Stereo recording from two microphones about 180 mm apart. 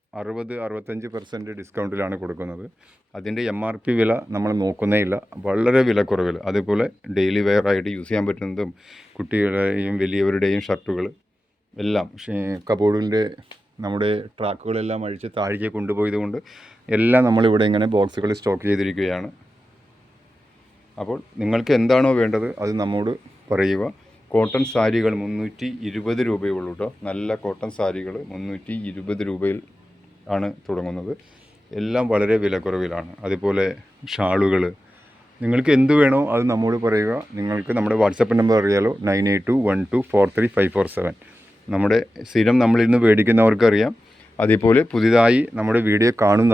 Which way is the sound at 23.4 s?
5° right (ahead or behind).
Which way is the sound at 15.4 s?
15° right (ahead or behind).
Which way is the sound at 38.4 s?
20° right (ahead or behind).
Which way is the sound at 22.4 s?
10° right (ahead or behind).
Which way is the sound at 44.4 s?
10° left (ahead or behind).